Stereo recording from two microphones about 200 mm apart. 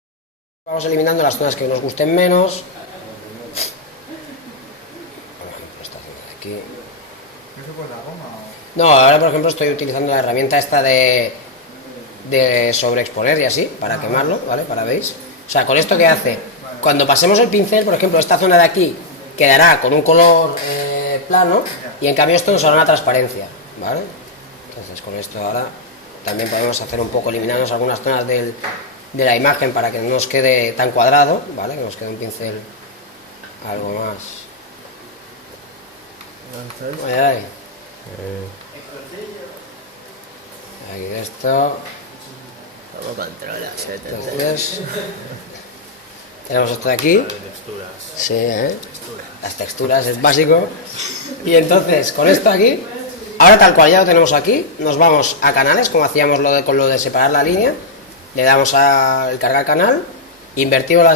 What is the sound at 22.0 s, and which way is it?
Speech, 35° left (ahead or behind).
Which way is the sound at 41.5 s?
40° left (ahead or behind).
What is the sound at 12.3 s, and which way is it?
Speech, 35° left (ahead or behind).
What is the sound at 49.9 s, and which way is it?
A man's voice, 40° left (ahead or behind).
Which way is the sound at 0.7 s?
40° left (ahead or behind).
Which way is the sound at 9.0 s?
35° left (ahead or behind).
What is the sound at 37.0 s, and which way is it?
Speech, 40° left (ahead or behind).